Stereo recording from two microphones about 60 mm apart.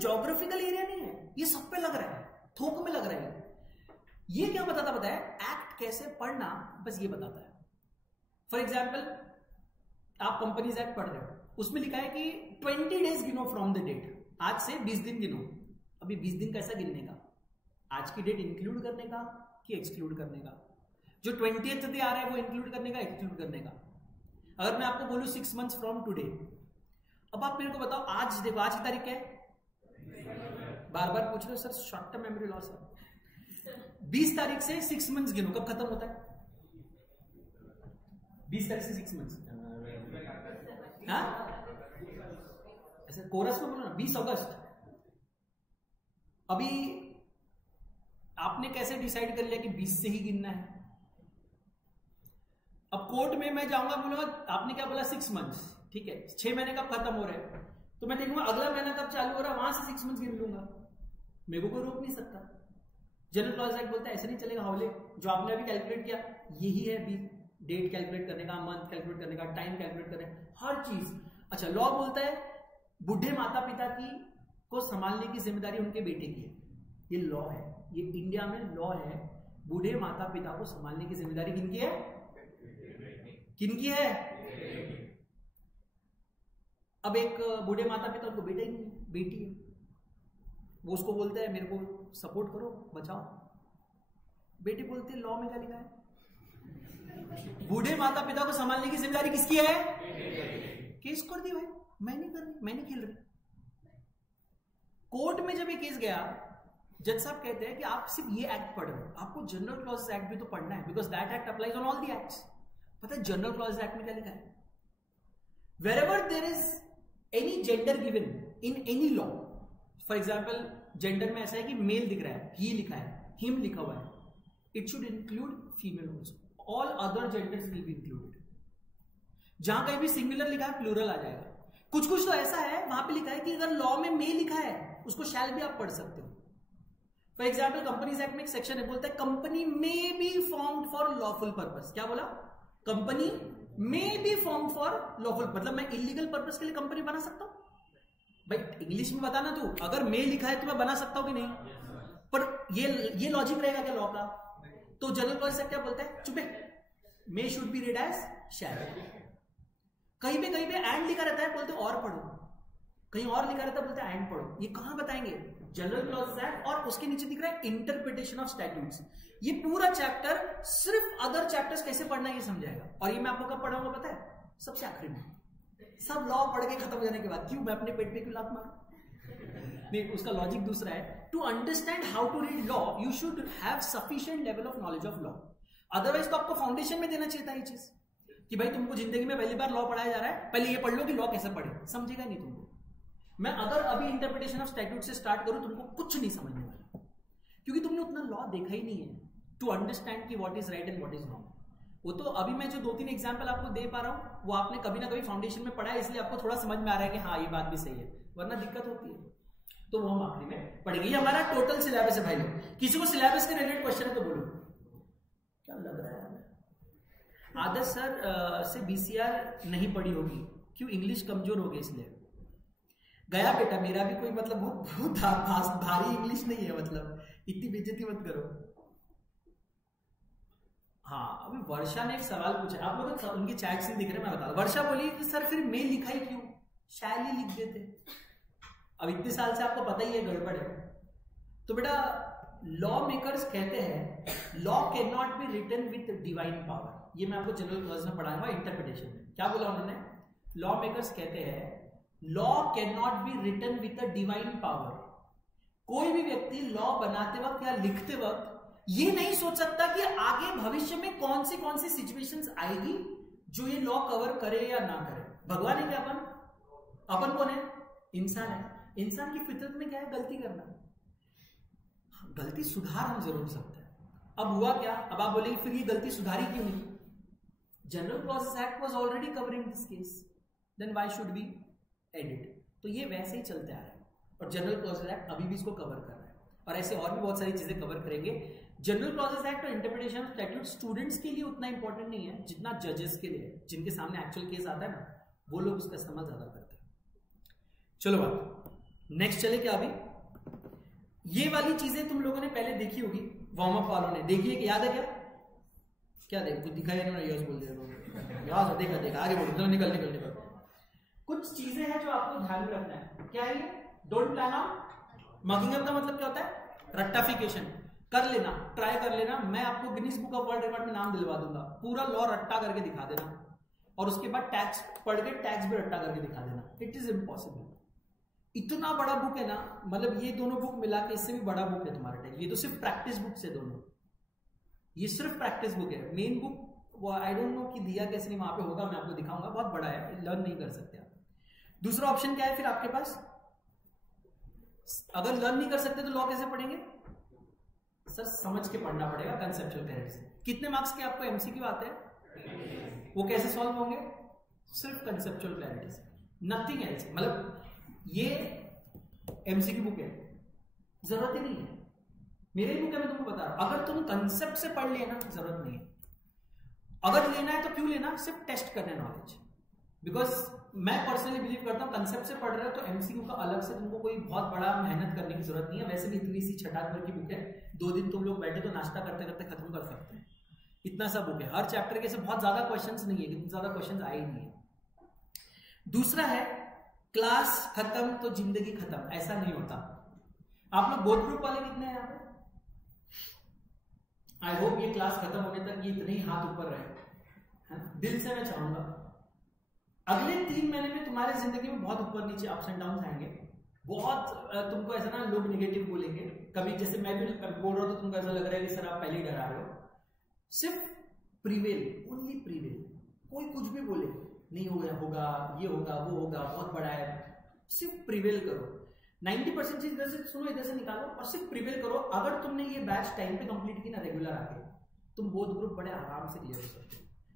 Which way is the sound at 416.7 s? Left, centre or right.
Left.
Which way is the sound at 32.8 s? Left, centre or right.
Left.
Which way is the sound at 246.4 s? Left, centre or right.
Left.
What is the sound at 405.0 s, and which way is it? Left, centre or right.
A man's voice, left.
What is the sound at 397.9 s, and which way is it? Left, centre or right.
A woman's voice, left.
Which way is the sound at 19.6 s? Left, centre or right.
Centre.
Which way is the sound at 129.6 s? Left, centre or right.
Centre.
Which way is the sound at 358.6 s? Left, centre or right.
Right.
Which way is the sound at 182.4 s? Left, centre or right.
Left.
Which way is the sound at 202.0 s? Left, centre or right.
Centre.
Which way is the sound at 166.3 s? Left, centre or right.
Centre.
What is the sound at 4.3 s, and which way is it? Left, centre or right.
A woman's voice, centre.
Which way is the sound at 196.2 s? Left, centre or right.
Centre.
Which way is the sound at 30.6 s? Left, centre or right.
Centre.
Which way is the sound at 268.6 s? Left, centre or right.
Left.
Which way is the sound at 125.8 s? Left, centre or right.
Centre.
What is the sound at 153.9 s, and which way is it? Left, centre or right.
Speech, left.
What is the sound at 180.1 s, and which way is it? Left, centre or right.
A woman's voice, centre.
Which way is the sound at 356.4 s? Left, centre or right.
Centre.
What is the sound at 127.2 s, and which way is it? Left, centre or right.
A man's voice, left.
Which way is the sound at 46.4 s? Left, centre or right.
Centre.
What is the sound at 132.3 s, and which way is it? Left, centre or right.
A woman's voice, centre.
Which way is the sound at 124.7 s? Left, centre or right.
Centre.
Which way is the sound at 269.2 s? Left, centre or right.
Left.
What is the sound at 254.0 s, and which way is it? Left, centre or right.
A man's voice, centre.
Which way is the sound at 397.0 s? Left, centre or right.
Centre.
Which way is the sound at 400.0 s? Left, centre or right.
Left.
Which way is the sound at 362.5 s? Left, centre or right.
Left.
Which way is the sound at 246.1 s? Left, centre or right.
Centre.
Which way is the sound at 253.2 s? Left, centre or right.
Left.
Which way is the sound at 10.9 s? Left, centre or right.
Left.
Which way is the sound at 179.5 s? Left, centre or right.
Centre.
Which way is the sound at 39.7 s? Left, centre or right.
Centre.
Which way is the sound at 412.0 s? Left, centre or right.
Left.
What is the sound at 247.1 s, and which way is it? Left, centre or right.
A woman's voice, centre.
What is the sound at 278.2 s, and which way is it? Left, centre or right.
A woman's voice, centre.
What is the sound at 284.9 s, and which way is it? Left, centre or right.
A woman's voice, centre.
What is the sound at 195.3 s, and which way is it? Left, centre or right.
A woman's voice, centre.